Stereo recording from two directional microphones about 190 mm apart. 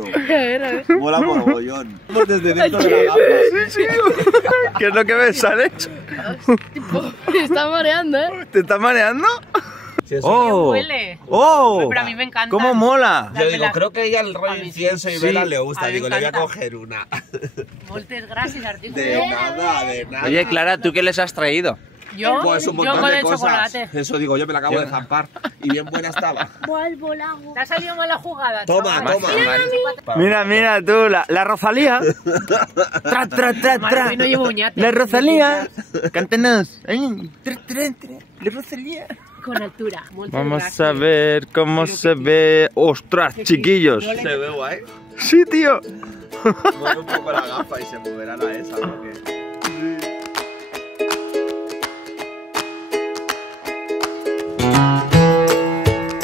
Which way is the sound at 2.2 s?
35° right (ahead or behind).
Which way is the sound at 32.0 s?
60° left (ahead or behind).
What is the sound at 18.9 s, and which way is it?
Speech, 35° left (ahead or behind).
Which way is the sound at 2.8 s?
10° right (ahead or behind).